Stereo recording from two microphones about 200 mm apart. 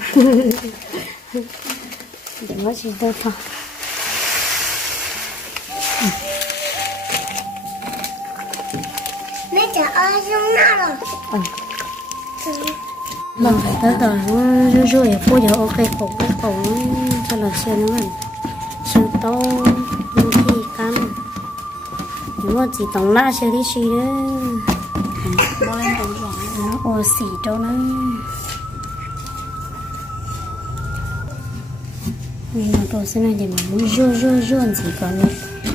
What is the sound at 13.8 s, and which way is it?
Speech, centre (ahead or behind).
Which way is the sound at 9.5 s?
45° right (ahead or behind).